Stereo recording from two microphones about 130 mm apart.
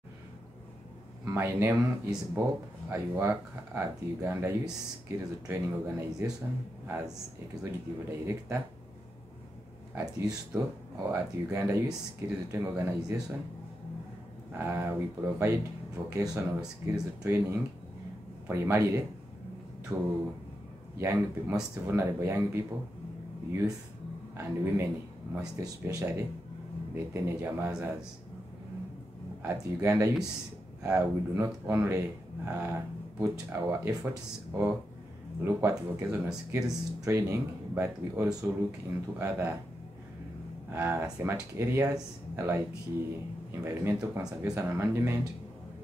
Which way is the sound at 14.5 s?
20° right (ahead or behind).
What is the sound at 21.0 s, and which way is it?
Speech, 20° right (ahead or behind).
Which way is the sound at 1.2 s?
20° right (ahead or behind).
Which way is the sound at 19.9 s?
15° right (ahead or behind).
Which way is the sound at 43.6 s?
20° right (ahead or behind).